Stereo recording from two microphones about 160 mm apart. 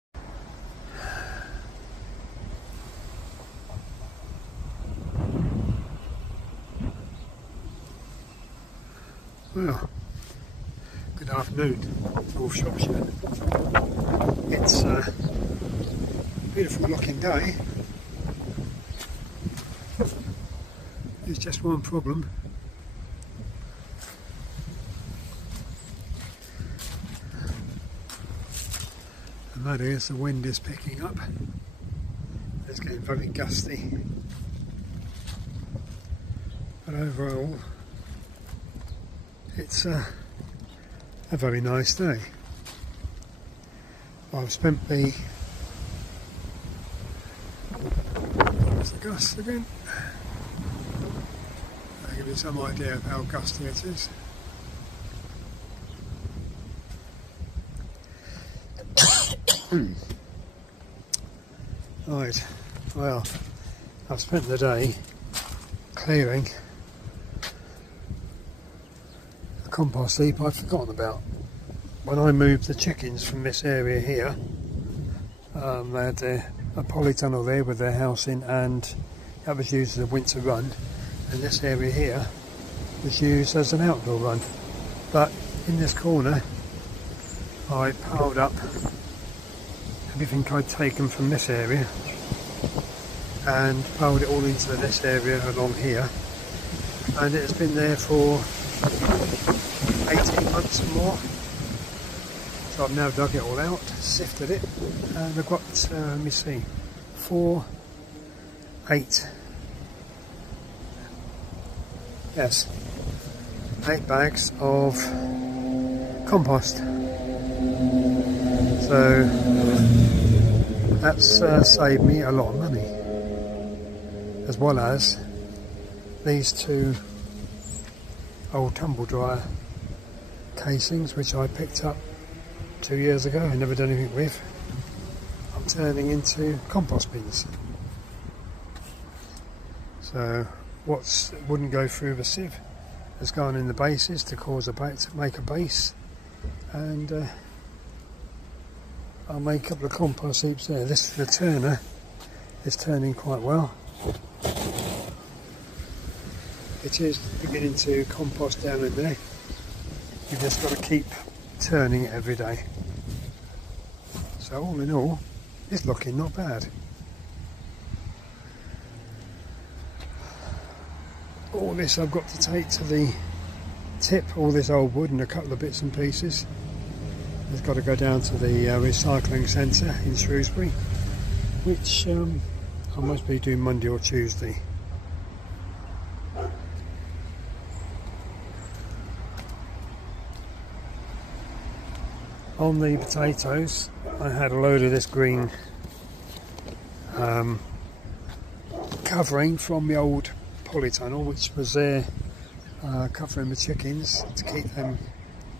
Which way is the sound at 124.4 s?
20° right (ahead or behind).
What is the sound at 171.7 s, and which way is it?
Speech, 5° right (ahead or behind).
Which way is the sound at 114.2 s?
15° right (ahead or behind).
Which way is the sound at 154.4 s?
35° right (ahead or behind).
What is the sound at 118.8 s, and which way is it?
A man's voice, 15° right (ahead or behind).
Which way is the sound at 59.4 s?
30° right (ahead or behind).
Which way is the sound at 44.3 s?
20° right (ahead or behind).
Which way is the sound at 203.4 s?
20° right (ahead or behind).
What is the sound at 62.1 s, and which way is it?
Speech, 15° right (ahead or behind).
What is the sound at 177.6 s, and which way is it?
Speech, 20° right (ahead or behind).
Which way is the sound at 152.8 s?
20° right (ahead or behind).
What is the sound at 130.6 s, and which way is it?
A man's voice, 25° right (ahead or behind).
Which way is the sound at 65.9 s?
10° right (ahead or behind).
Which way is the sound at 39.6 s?
15° right (ahead or behind).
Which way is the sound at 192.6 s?
35° right (ahead or behind).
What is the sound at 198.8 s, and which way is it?
Dog, 20° right (ahead or behind).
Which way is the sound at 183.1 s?
30° right (ahead or behind).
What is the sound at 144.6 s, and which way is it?
Speech, 15° right (ahead or behind).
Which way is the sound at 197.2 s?
15° right (ahead or behind).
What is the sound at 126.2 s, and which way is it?
A man's voice, 25° right (ahead or behind).